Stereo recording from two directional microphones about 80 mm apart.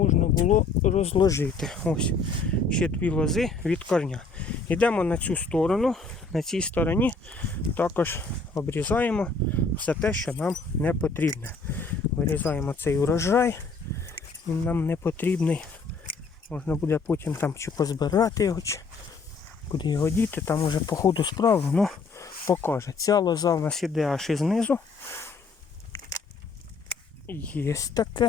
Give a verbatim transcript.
можна було розложити. Ось, ще дві лози від корня. Йдемо на цю сторону. На цій стороні також обрізаємо все те, що нам не потрібне. Вирізаємо цей урожай, він нам не потрібний. Можна буде потім там чи позбирати його, чи куди його діти, там уже по ходу справи воно покаже. Ця лоза у нас іде аж із низу. Є таке.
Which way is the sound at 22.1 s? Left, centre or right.
Left.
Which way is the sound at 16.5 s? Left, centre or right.
Left.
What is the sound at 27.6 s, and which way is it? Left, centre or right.
Speech, left.